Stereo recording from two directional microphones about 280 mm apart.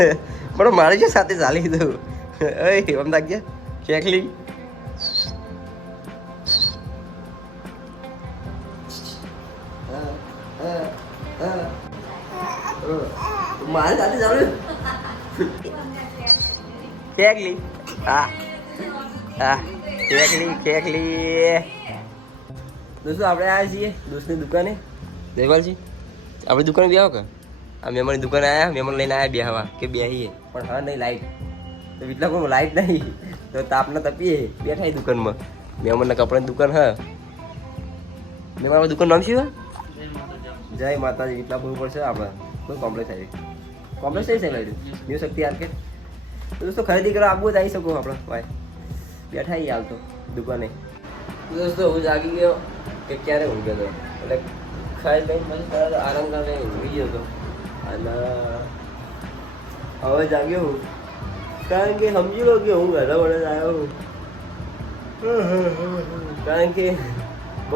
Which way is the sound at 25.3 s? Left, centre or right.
Right.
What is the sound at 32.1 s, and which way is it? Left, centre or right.
Speech, centre.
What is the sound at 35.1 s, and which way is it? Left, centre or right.
Speech, centre.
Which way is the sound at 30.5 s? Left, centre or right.
Centre.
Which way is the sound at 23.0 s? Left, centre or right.
Centre.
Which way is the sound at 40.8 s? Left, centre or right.
Centre.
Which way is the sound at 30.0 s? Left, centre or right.
Right.